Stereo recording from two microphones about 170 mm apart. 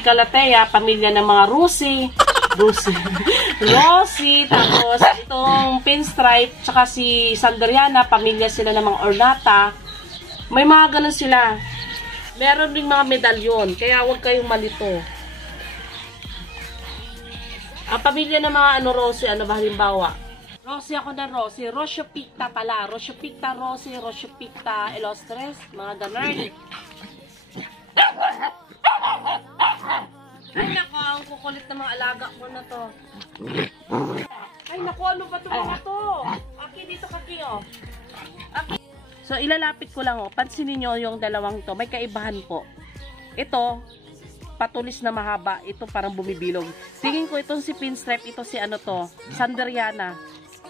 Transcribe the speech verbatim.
Calathea, pamilya ng mga Rusi. Rusi. Rossi. Tapos, itong pinstripe, tsaka si Sanderiana, pamilya sila ng mga Ornata. May mga ganun sila. Meron din mga medalyon. Kaya huwag kayong malito. Ang pamilya ng mga ano Rossi, ano ba halimbawa? Rossi ako na Rossi. Rocio Picta pala. Rocio Picta Rossi, Rocio Picta Illustres. Mga ganun. Ay nako, ang kukulit ng mga alaga ko na to. Ay nako, ano ba ito mga to? Aki, dito kaki oh. Aki. So, ilalapit ko lang oh. Pansinin nyo yung dalawang to. May kaibahan po. Ito, patulis na mahaba. Ito parang bumibilog. Tingin ko itong si Pinstripe, ito si ano to, Sanderiana.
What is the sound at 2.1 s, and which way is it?
Speech, centre (ahead or behind).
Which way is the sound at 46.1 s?
Centre (ahead or behind).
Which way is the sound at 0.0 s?
10° left (ahead or behind).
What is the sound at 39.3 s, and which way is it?
A woman's voice, 15° left (ahead or behind).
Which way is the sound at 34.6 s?
40° left (ahead or behind).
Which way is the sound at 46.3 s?
15° left (ahead or behind).